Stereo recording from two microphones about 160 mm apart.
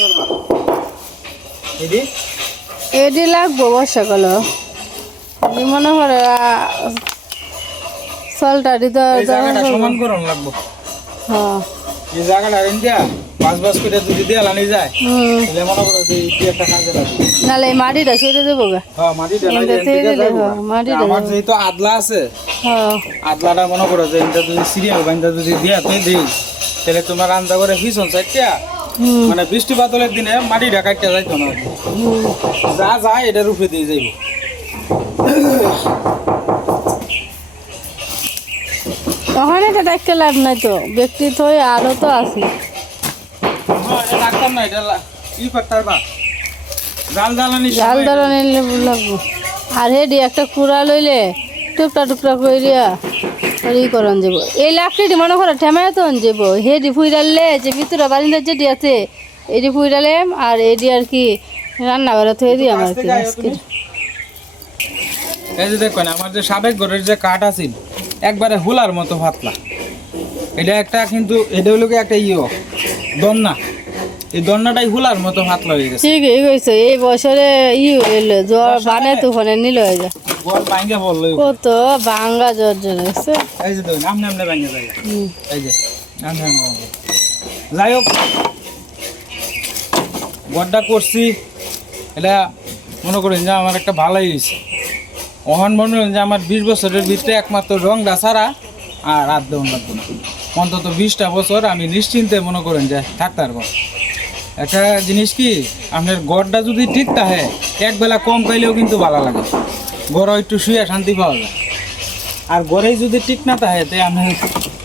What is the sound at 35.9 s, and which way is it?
Speech, 15° right (ahead or behind).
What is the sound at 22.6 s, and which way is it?
A woman's voice, 10° right (ahead or behind).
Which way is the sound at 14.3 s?
5° right (ahead or behind).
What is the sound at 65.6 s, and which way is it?
Speech, centre (ahead or behind).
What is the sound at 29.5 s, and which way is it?
Speech, centre (ahead or behind).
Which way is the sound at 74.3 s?
Centre (ahead or behind).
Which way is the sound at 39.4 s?
15° right (ahead or behind).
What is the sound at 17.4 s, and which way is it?
Speech, 5° right (ahead or behind).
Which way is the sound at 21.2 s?
25° right (ahead or behind).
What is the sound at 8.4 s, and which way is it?
A woman's voice, 5° right (ahead or behind).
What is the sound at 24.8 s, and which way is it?
Speech, 10° left (ahead or behind).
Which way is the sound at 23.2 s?
10° right (ahead or behind).